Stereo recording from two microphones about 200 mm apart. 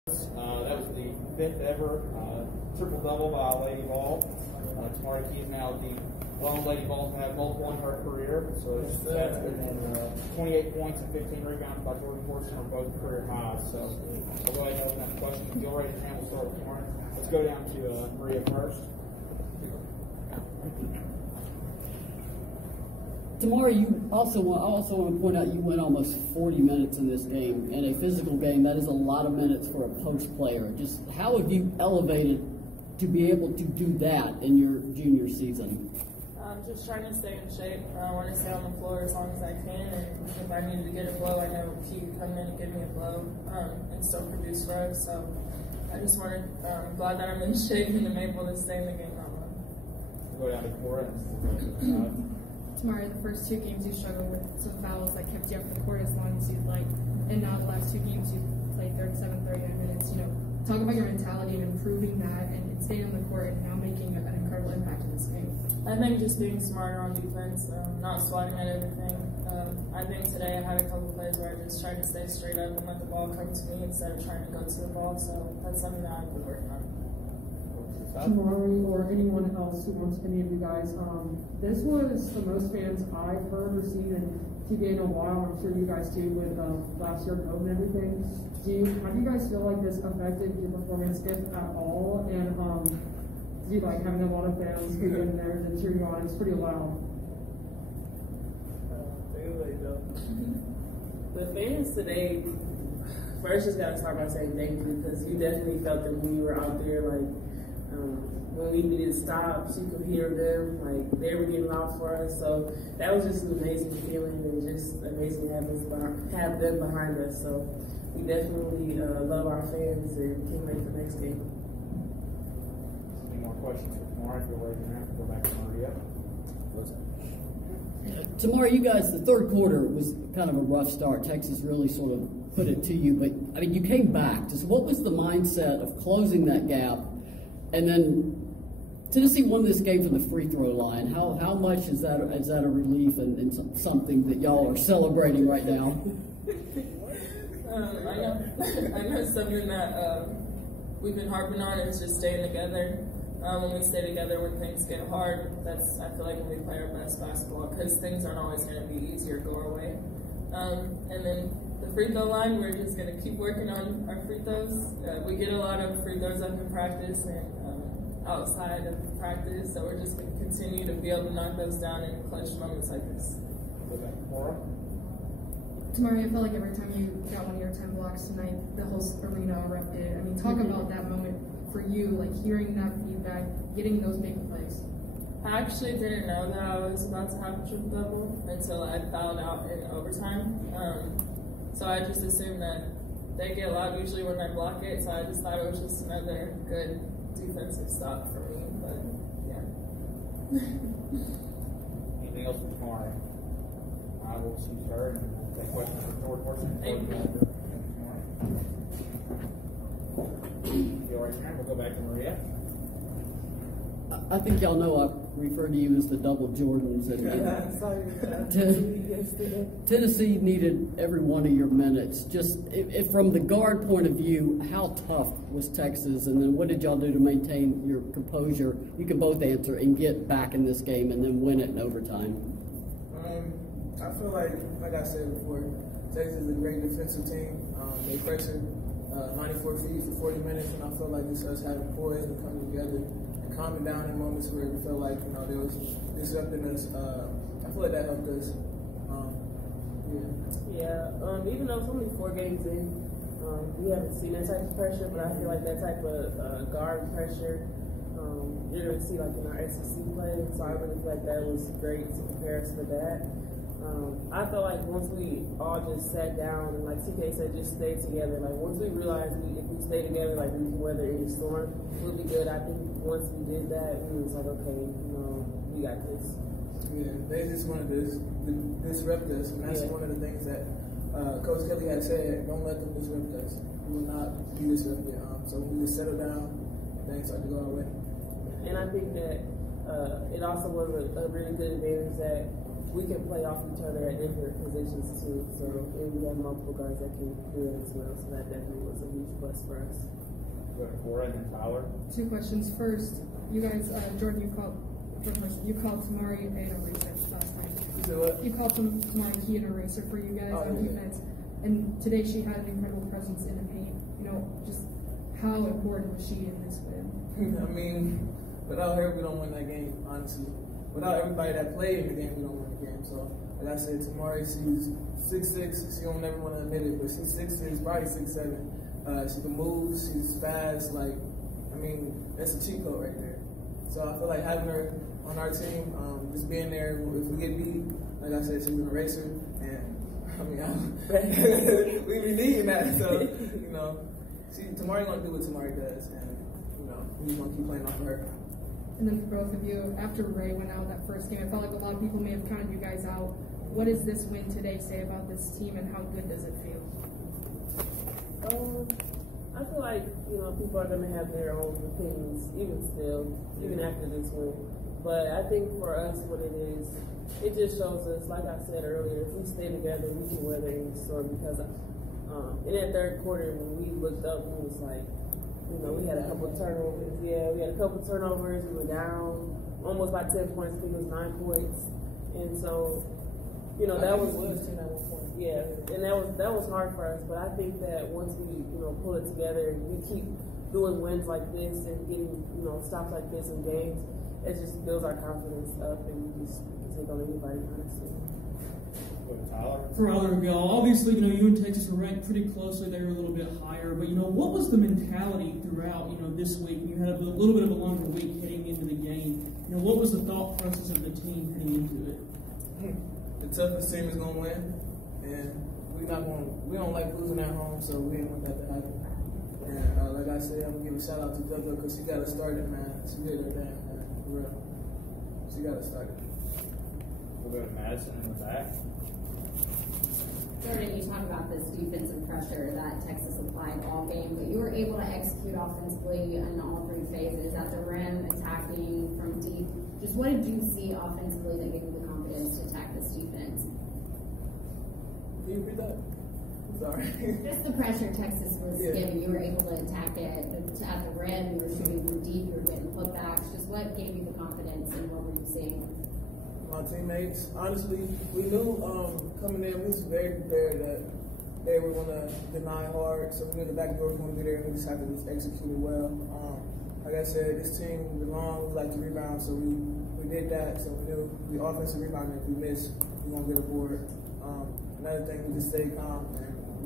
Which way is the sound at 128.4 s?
40° right (ahead or behind).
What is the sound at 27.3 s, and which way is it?
A woman's voice, 35° right (ahead or behind).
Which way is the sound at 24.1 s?
35° right (ahead or behind).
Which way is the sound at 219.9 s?
50° right (ahead or behind).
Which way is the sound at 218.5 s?
55° right (ahead or behind).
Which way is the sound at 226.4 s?
50° right (ahead or behind).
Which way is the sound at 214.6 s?
50° right (ahead or behind).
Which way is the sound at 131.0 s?
45° right (ahead or behind).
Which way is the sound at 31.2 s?
30° right (ahead or behind).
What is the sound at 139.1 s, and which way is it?
A man's voice, 45° right (ahead or behind).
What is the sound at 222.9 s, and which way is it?
Speech, 50° right (ahead or behind).